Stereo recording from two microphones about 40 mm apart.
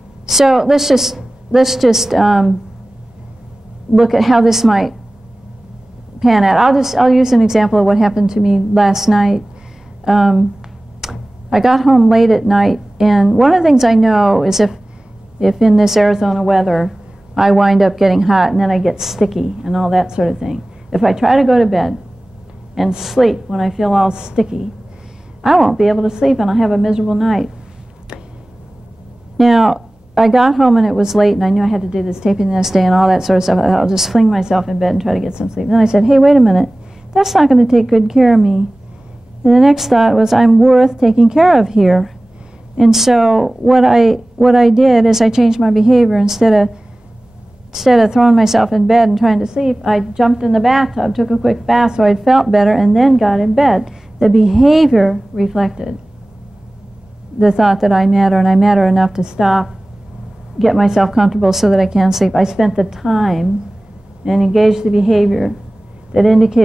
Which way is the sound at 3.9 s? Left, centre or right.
Centre.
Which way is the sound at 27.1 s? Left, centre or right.
Centre.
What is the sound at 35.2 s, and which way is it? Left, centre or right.
A woman's voice, centre.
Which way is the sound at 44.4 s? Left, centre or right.
Centre.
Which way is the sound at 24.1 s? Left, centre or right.
Right.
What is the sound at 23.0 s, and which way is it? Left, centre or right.
A woman's voice, centre.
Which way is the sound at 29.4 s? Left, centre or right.
Centre.